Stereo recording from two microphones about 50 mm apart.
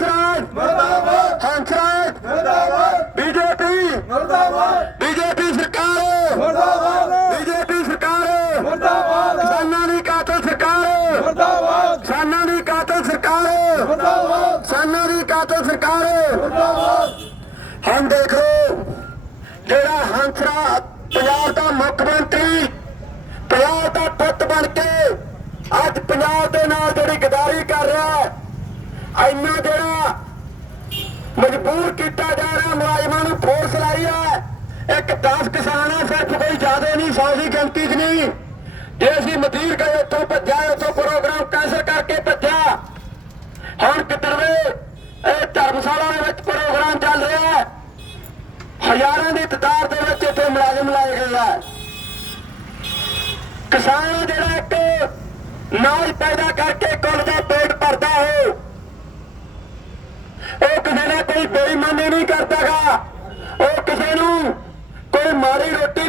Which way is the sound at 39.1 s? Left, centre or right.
Right.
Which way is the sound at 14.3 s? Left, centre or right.
Right.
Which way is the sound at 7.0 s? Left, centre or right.
Left.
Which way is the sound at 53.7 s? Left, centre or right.
Right.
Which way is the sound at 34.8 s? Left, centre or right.
Right.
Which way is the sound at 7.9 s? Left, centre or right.
Centre.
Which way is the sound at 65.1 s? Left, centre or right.
Right.